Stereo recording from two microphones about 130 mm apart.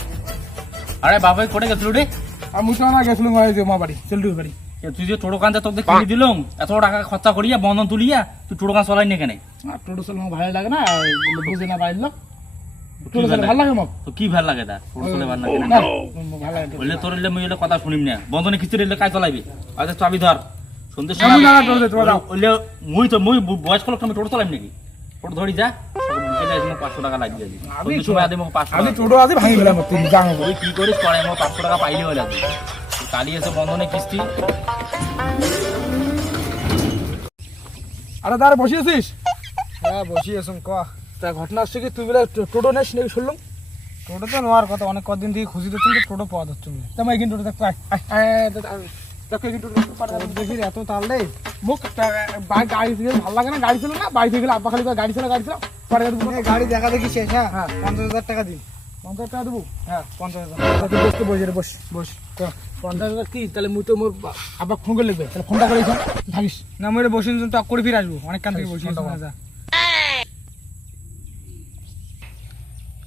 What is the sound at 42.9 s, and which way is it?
Speech, 20° left (ahead or behind).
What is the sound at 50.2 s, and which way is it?
Speech, centre (ahead or behind).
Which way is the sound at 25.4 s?
Centre (ahead or behind).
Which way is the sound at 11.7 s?
20° left (ahead or behind).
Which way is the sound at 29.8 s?
Centre (ahead or behind).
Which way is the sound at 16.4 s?
15° left (ahead or behind).